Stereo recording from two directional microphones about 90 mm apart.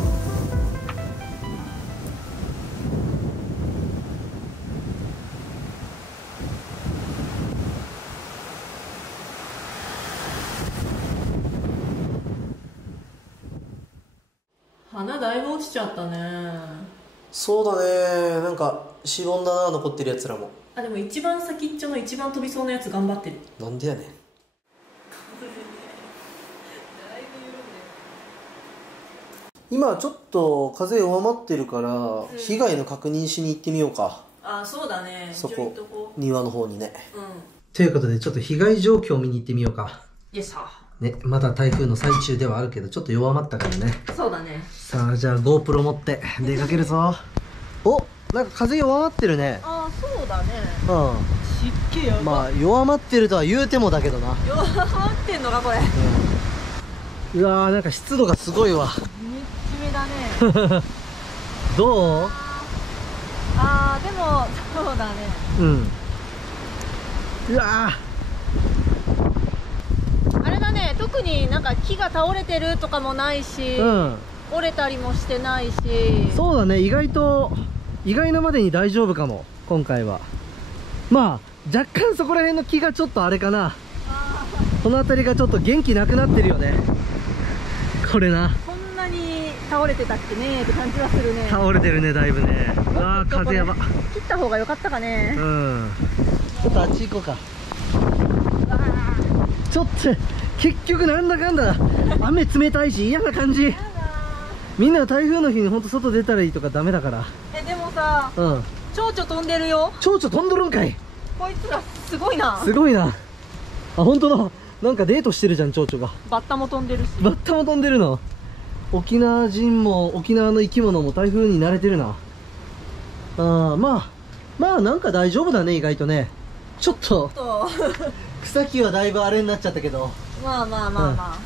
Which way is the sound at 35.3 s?
20° left (ahead or behind).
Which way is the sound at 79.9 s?
35° left (ahead or behind).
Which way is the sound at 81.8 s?
40° left (ahead or behind).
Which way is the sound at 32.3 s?
10° right (ahead or behind).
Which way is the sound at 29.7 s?
20° right (ahead or behind).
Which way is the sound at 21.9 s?
5° right (ahead or behind).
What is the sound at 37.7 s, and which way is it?
Speech, centre (ahead or behind).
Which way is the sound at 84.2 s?
Centre (ahead or behind).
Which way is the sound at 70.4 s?
5° left (ahead or behind).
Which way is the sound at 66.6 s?
Centre (ahead or behind).